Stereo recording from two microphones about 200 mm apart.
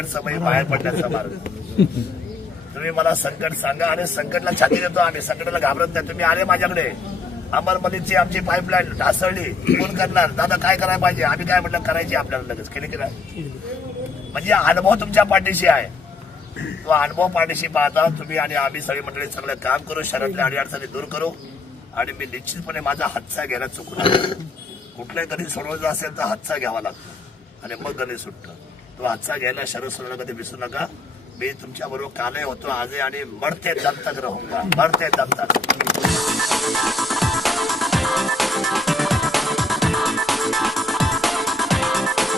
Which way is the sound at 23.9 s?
25° left (ahead or behind).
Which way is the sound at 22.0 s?
10° left (ahead or behind).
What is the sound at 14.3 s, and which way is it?
A man's voice, 5° left (ahead or behind).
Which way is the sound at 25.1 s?
10° left (ahead or behind).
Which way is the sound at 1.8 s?
60° left (ahead or behind).